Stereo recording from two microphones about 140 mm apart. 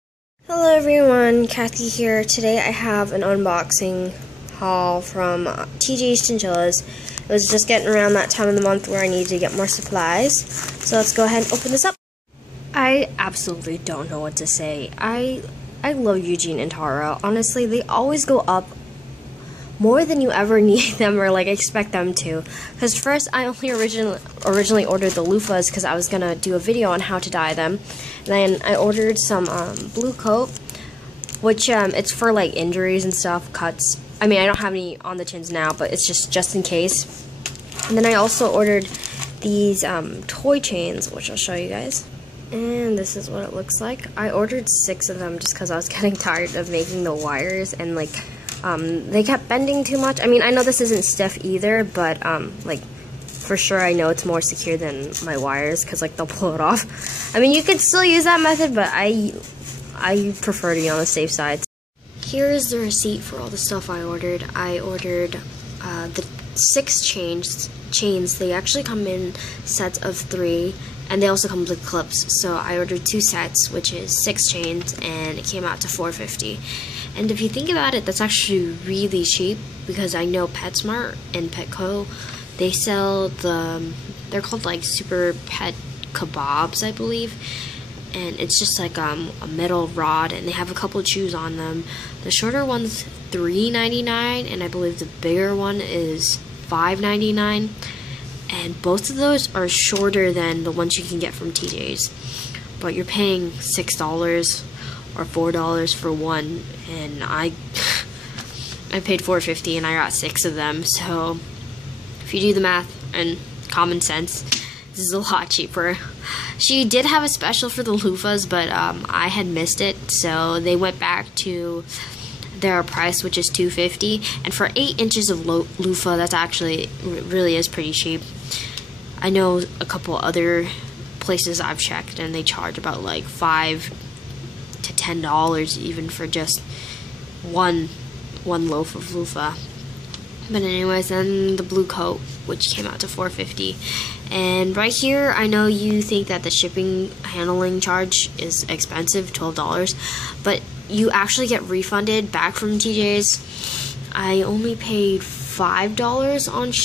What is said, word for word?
Hello everyone, Kathy here. Today I have an unboxing haul from T J's Chinchillas. It was just getting around that time of the month where I need to get more supplies. So let's go ahead and open this up. I absolutely don't know what to say. I I love Eugene and Tara. Honestly, they always go up more than you ever need them or like expect them to. Because first I only originally originally ordered the loofahs because I was gonna do a video on how to dye them. And then I ordered some um, blue coat, which um, it's for like injuries and stuff, cuts. I mean, I don't have any on the chins now, but it's just just in case. And then I also ordered these um, toy chains, which I'll show you guys. And this is what it looks like. I ordered six of them just because I was getting tired of making the wires and like um, they kept bending too much. I mean, I know this isn't stiff either, but um, like for sure I know it's more secure than my wires because like they'll pull it off. I mean, you could still use that method, but I I prefer to be on the safe side. Here is the receipt for all the stuff I ordered. I ordered uh, the six chains. Chains. They actually come in sets of three. And they also come with clips, so I ordered two sets, which is six chains, and it came out to four fifty. And if you think about it, that's actually really cheap because I know PetSmart and Petco, they sell the, they're called like Super Pet Kebabs, I believe, and it's just like um, a metal rod, and they have a couple chews on them. The shorter one's three ninety-nine, and I believe the bigger one is five ninety-nine. And both of those are shorter than the ones you can get from T J's. But you're paying six dollars or four dollars for one. And I I paid four fifty and I got six of them. So if you do the math and common sense, this is a lot cheaper. She did have a special for the loofahs, but um, I had missed it. So they went back to their price, which is two fifty. And for eight inches of lo loofah, that's actually really is pretty cheap. I know a couple other places I've checked and they charge about like five to ten dollars even for just one one loaf of loofah. But anyways, then the blue coat, which came out to four fifty. And right here, I know you think that the shipping handling charge is expensive, twelve dollars, but you actually get refunded back from T J's. I only paid five dollars on shipping.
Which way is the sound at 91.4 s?
10° left (ahead or behind).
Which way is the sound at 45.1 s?
Centre (ahead or behind).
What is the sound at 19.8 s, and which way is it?
Speech, 15° left (ahead or behind).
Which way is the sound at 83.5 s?
15° left (ahead or behind).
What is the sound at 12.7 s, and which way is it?
Speech, centre (ahead or behind).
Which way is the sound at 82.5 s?
5° left (ahead or behind).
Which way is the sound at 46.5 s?
20° right (ahead or behind).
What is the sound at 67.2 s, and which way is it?
Speech, 5° left (ahead or behind).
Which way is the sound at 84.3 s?
Centre (ahead or behind).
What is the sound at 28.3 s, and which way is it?
A woman's voice, 10° left (ahead or behind).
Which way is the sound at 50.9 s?
10° right (ahead or behind).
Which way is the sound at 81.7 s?
15° left (ahead or behind).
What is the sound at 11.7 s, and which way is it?
Speech, 15° right (ahead or behind).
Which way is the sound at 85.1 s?
10° left (ahead or behind).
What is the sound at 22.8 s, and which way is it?
A woman's voice, centre (ahead or behind).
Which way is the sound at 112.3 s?
Centre (ahead or behind).